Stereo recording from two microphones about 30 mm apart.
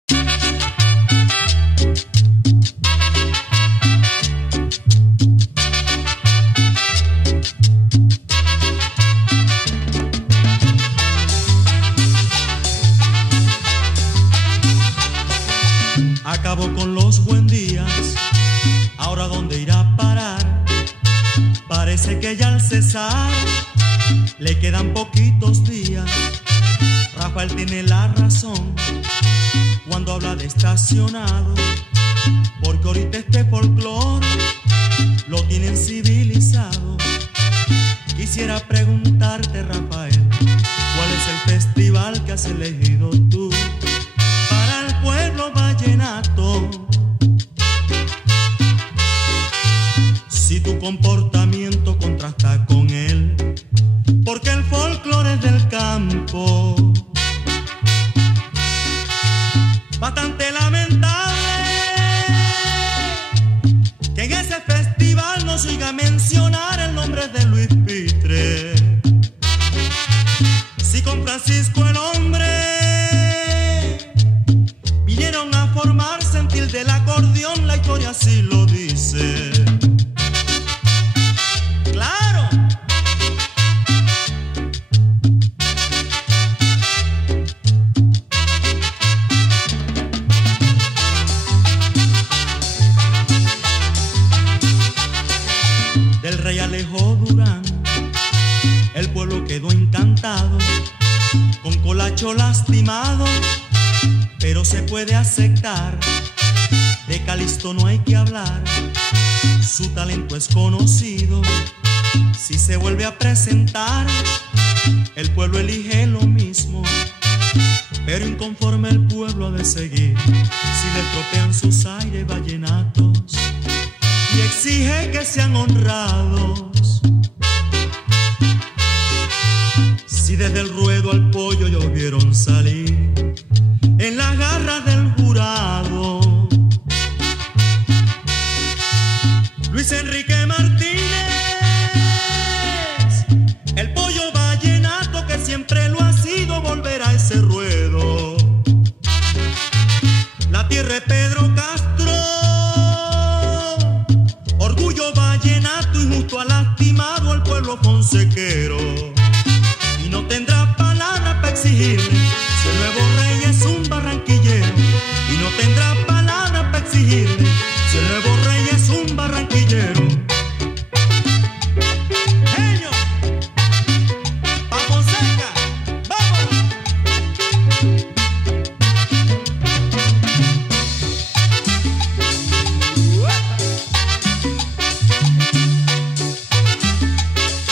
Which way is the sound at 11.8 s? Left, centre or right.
Left.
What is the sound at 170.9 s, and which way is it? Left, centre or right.
Salsa music, left.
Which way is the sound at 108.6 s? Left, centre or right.
Left.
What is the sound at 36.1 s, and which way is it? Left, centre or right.
Music, left.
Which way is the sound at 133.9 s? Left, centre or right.
Left.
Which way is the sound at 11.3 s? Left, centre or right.
Left.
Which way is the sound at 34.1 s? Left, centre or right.
Left.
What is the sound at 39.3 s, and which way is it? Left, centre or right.
Music, left.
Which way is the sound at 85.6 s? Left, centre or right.
Centre.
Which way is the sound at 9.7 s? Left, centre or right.
Left.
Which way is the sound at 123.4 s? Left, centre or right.
Left.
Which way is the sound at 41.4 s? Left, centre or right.
Left.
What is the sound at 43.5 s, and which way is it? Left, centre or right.
Music, left.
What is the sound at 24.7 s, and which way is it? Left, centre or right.
Music, left.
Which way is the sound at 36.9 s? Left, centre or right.
Left.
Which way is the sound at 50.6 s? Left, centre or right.
Left.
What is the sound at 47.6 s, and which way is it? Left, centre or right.
Music, left.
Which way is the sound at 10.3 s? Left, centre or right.
Left.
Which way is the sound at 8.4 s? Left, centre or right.
Left.